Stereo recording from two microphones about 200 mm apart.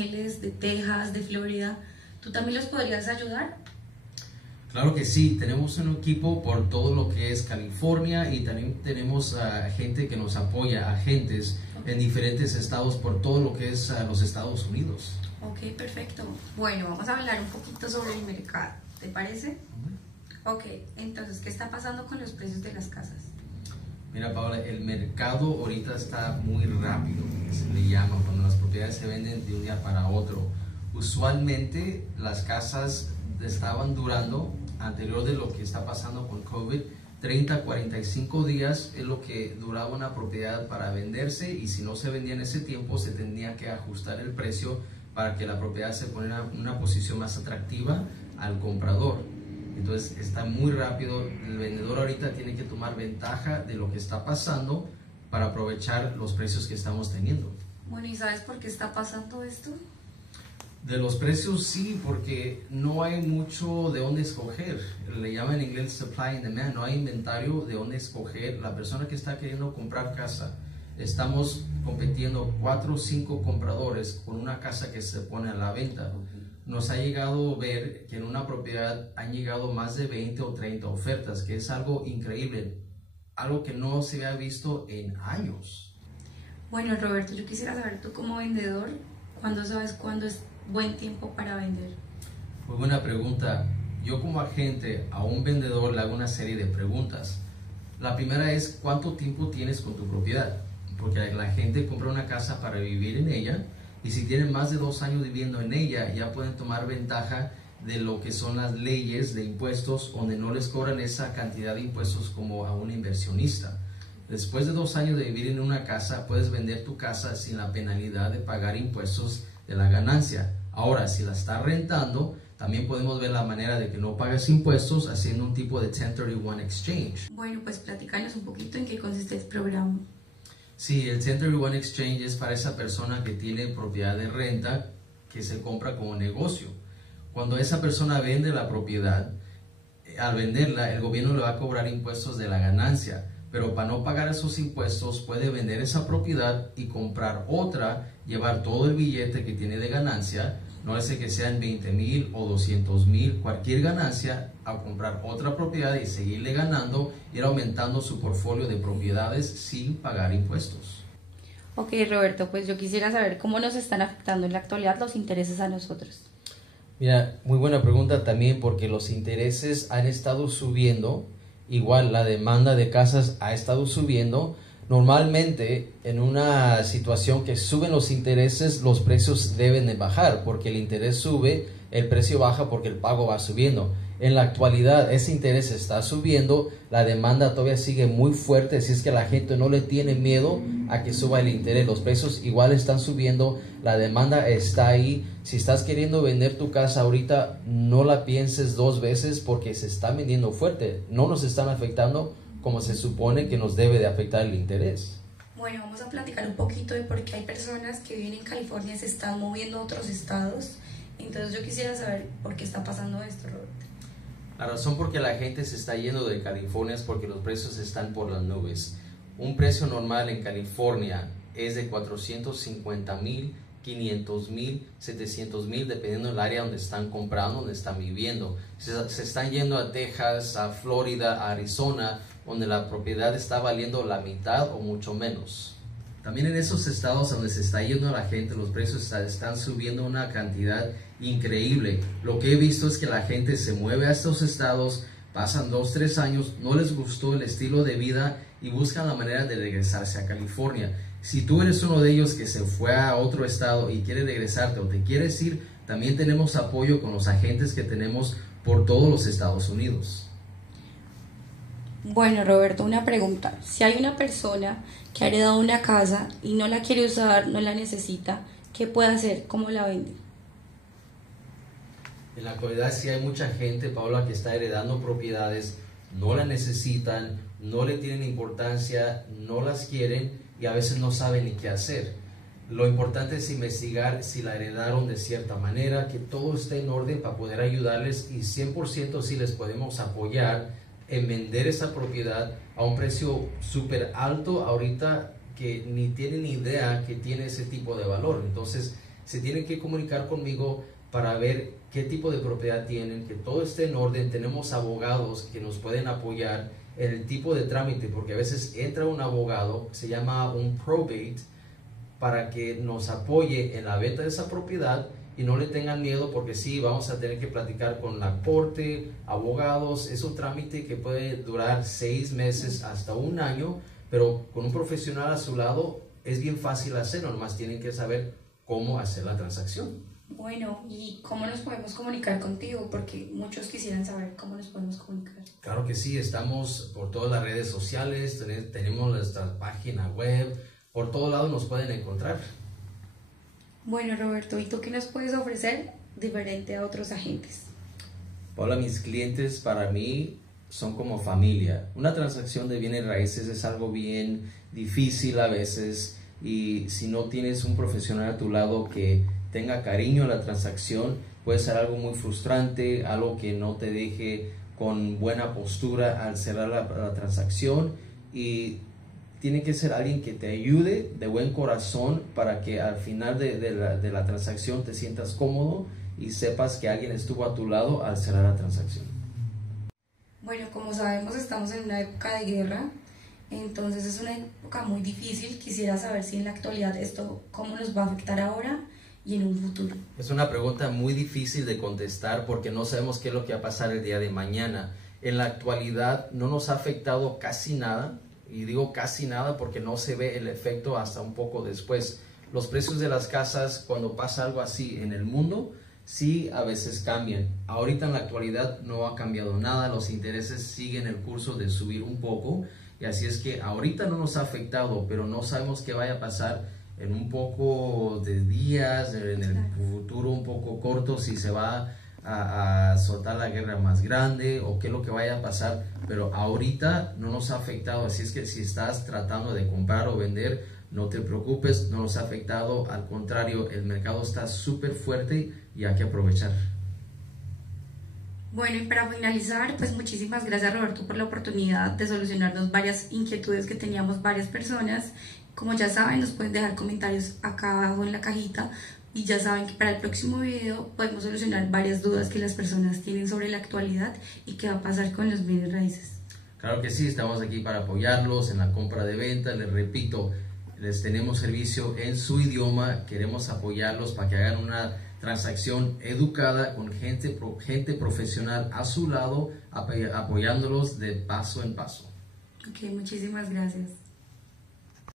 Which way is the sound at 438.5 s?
60° right (ahead or behind).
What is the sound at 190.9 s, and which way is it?
Speech, 25° right (ahead or behind).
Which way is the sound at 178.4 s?
25° right (ahead or behind).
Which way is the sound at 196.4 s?
25° right (ahead or behind).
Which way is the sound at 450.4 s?
60° right (ahead or behind).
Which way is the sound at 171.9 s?
25° right (ahead or behind).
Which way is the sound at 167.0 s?
25° right (ahead or behind).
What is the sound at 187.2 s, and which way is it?
Speech, 25° right (ahead or behind).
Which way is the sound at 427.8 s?
60° right (ahead or behind).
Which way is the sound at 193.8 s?
45° right (ahead or behind).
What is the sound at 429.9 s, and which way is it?
A woman's voice, 60° right (ahead or behind).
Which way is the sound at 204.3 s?
25° right (ahead or behind).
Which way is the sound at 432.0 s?
60° right (ahead or behind).